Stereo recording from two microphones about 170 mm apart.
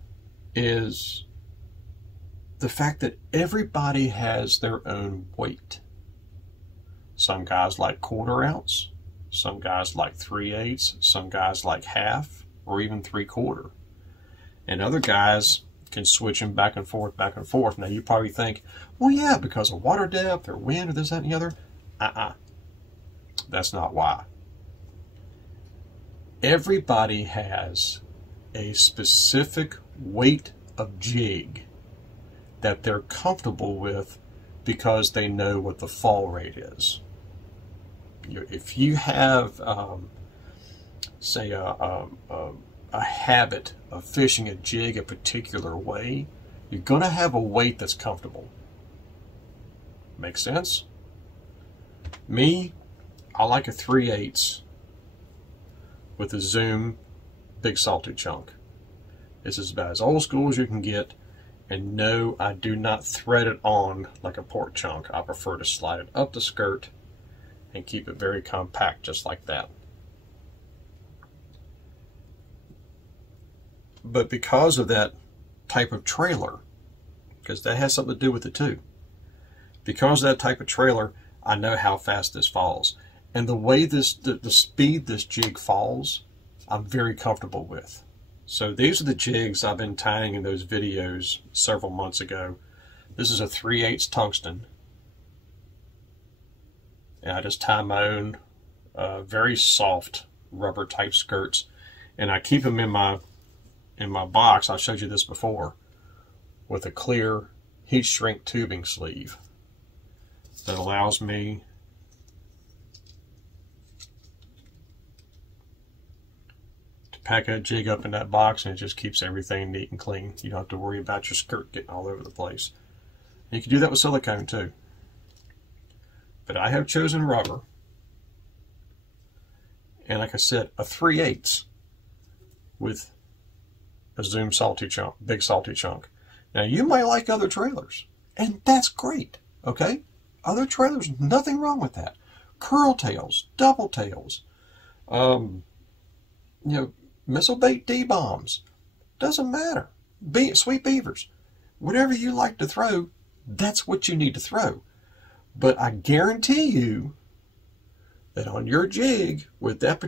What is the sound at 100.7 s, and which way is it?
Speech, 20° left (ahead or behind).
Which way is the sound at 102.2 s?
15° left (ahead or behind).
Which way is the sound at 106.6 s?
20° left (ahead or behind).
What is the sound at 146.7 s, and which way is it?
Speech, 20° left (ahead or behind).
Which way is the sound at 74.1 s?
15° left (ahead or behind).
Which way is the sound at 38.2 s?
20° left (ahead or behind).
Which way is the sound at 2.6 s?
15° left (ahead or behind).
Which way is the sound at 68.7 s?
20° left (ahead or behind).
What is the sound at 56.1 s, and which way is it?
Speech, 20° left (ahead or behind).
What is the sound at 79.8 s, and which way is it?
Speech, 15° left (ahead or behind).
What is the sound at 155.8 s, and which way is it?
Speech, 20° left (ahead or behind).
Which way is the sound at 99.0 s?
20° left (ahead or behind).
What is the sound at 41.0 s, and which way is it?
Speech, 20° left (ahead or behind).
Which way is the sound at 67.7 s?
20° left (ahead or behind).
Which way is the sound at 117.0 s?
15° left (ahead or behind).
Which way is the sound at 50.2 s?
20° left (ahead or behind).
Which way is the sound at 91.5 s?
20° left (ahead or behind).